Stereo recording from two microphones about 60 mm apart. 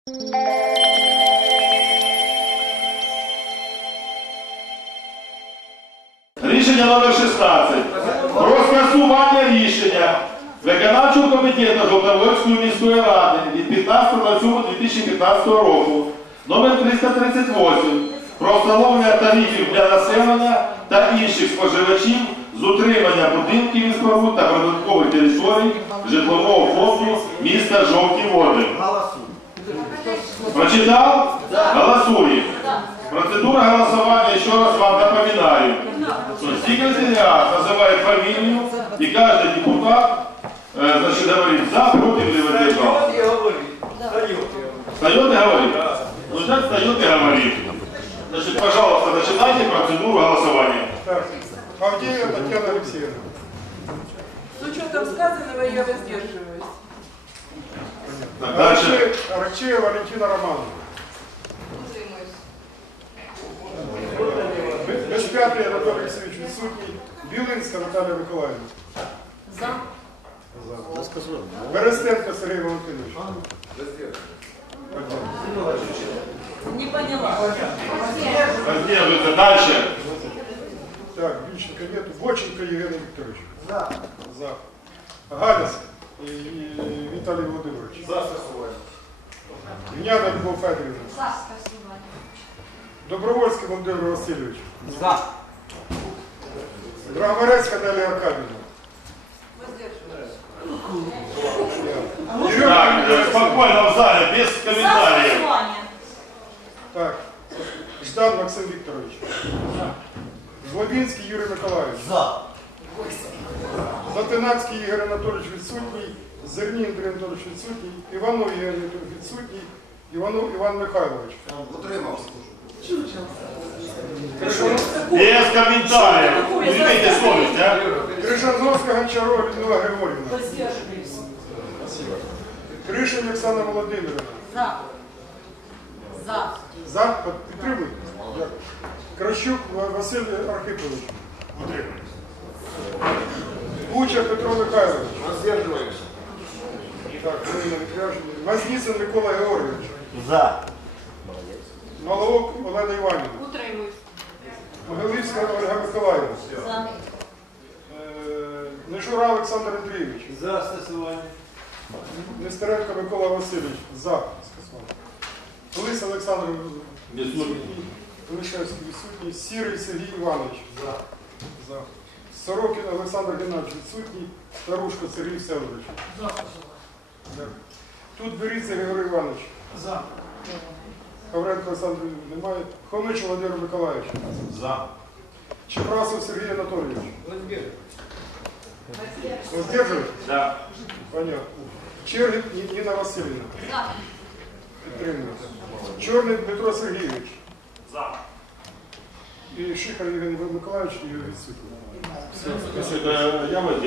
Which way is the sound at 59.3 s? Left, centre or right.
Centre.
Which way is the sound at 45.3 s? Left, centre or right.
Centre.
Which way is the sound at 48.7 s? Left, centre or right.
Centre.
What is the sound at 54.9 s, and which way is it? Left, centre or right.
A woman's voice, centre.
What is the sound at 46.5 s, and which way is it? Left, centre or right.
A man's voice, centre.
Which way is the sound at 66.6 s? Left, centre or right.
Right.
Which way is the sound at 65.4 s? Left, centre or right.
Right.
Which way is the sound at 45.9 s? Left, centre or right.
Left.